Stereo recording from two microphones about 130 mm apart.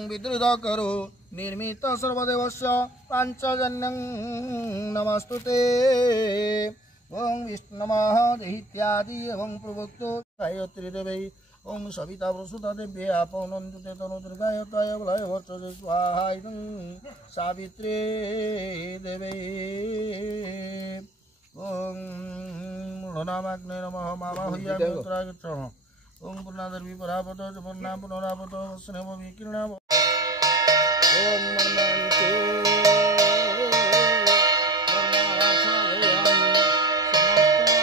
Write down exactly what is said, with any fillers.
विद्रुता करो निर्मित सर्वदेवस्य पांचजन्यं नमस्तुते। ओं विष्णुनमः दैत्यादि एवं प्रवक्तो गायत्री देवै ओं सविता प्रसूता देव्या पौनन्दुते तनुदुर्गायताय बलाय वर्चसे स्वाहा इदं सावित्रे देवै। ओं मूलनामाग्ने नमः मावाहयामि उत्तरागच्छः। ओं पूर्णादर्वी परापतो जपन्ना पुनरापतो वस्नेमो विकीर्णा। ओं मर्माणिते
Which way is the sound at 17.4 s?
50° left (ahead or behind).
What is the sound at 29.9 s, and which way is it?
Music, 30° right (ahead or behind).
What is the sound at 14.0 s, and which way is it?
Mantra, 25° left (ahead or behind).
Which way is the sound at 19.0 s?
45° left (ahead or behind).